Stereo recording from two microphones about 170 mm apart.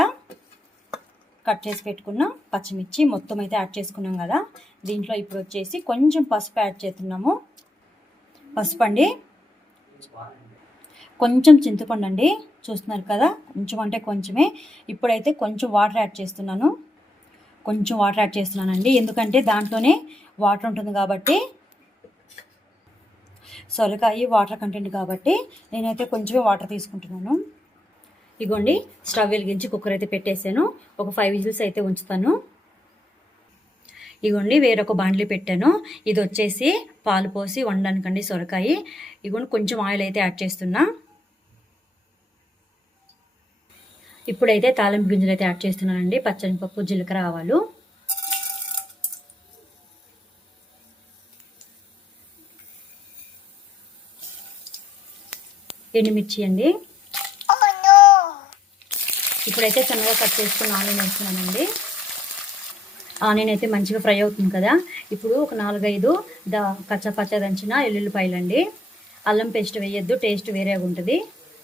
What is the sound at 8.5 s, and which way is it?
Speech, centre (ahead or behind).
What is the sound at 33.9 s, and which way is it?
A woman's voice, centre (ahead or behind).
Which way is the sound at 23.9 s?
Centre (ahead or behind).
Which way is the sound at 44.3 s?
Centre (ahead or behind).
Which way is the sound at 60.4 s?
Centre (ahead or behind).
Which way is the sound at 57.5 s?
55° left (ahead or behind).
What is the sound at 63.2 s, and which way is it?
Speech, centre (ahead or behind).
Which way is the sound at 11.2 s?
Centre (ahead or behind).